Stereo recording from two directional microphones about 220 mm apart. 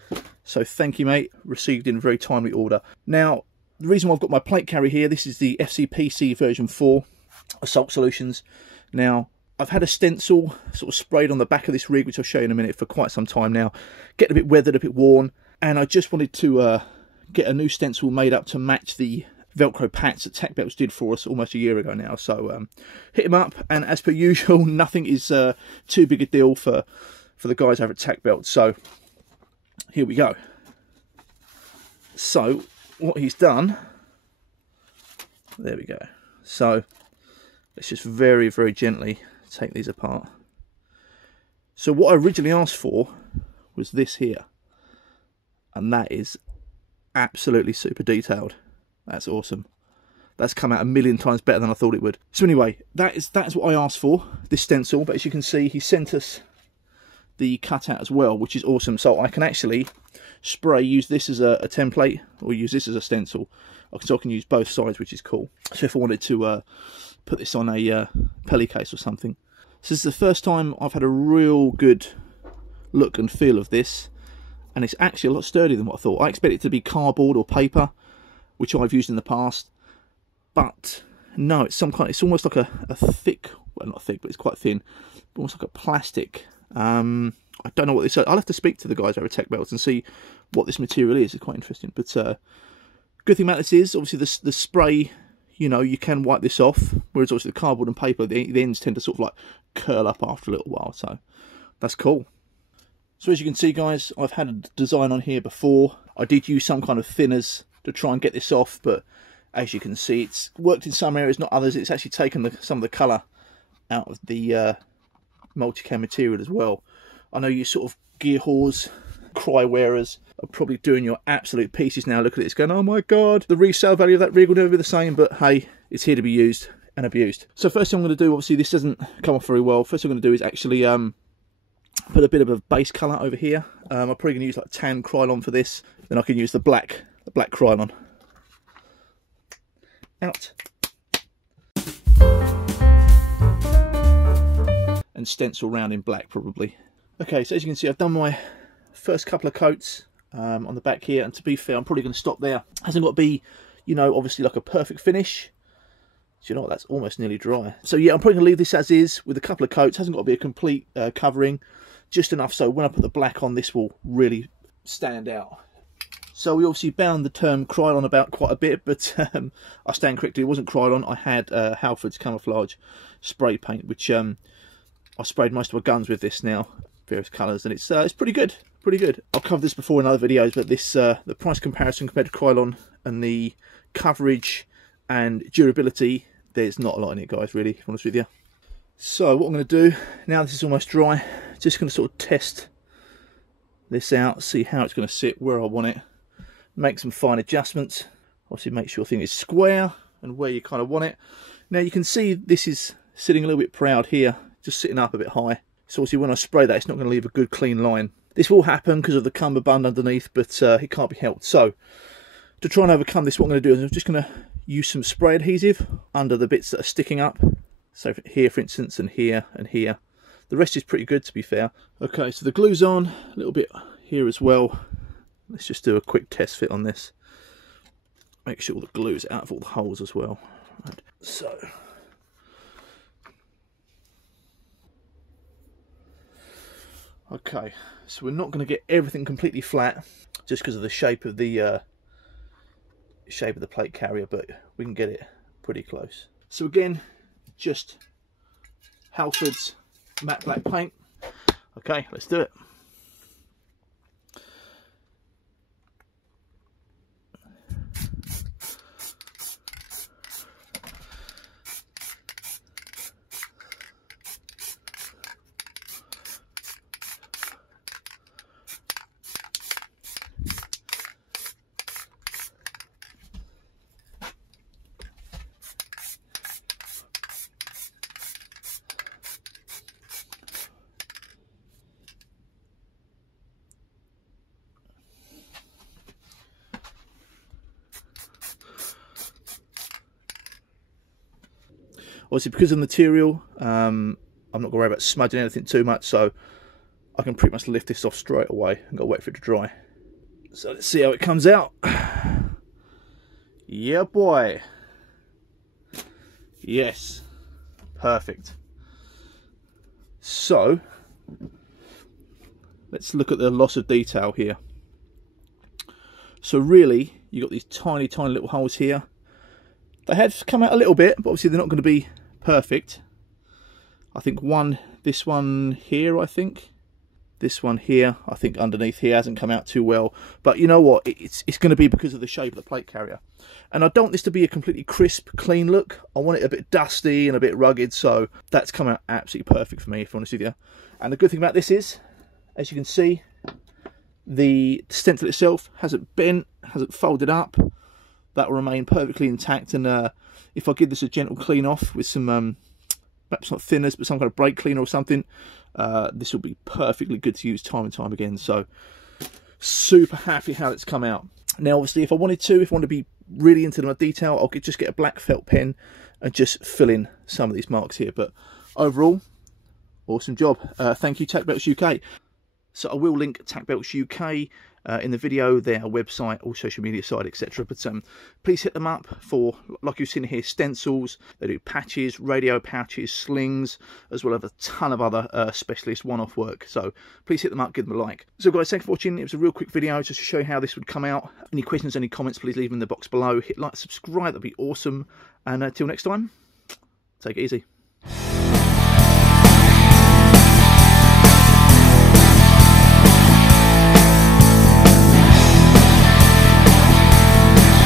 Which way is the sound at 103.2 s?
40° right (ahead or behind).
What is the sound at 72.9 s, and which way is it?
Speech, 35° right (ahead or behind).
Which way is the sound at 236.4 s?
50° right (ahead or behind).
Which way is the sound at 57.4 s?
35° right (ahead or behind).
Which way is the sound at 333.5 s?
35° right (ahead or behind).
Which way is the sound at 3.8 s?
35° right (ahead or behind).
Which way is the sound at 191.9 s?
45° right (ahead or behind).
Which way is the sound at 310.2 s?
45° right (ahead or behind).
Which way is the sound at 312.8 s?
35° right (ahead or behind).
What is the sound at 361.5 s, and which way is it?
Speech, 40° right (ahead or behind).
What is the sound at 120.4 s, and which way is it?
Speech, 45° right (ahead or behind).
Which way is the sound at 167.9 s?
35° right (ahead or behind).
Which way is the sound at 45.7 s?
35° right (ahead or behind).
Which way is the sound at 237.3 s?
20° right (ahead or behind).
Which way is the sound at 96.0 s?
40° right (ahead or behind).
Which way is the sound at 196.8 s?
45° right (ahead or behind).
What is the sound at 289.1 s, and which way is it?
Rub, 20° left (ahead or behind).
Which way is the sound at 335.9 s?
50° right (ahead or behind).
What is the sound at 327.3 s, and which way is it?
Speech, 40° right (ahead or behind).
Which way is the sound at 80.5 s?
40° right (ahead or behind).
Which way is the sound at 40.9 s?
40° right (ahead or behind).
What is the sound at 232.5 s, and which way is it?
Snort, 50° right (ahead or behind).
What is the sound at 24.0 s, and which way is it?
Speech, 45° right (ahead or behind).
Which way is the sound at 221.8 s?
30° right (ahead or behind).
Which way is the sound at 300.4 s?
50° right (ahead or behind).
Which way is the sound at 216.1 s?
40° right (ahead or behind).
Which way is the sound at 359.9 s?
30° right (ahead or behind).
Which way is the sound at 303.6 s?
20° right (ahead or behind).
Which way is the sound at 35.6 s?
45° right (ahead or behind).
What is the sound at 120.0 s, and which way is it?
Speech, 35° right (ahead or behind).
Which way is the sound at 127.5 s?
25° right (ahead or behind).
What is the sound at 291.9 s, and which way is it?
Speech, 35° right (ahead or behind).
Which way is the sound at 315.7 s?
30° right (ahead or behind).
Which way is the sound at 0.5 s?
40° right (ahead or behind).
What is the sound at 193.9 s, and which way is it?
Speech, 45° right (ahead or behind).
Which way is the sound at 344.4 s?
50° right (ahead or behind).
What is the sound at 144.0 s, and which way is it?
Music, centre (ahead or behind).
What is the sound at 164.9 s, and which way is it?
Speech, 25° right (ahead or behind).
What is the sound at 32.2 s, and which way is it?
Speech, 40° right (ahead or behind).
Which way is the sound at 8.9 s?
35° right (ahead or behind).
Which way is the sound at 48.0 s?
40° right (ahead or behind).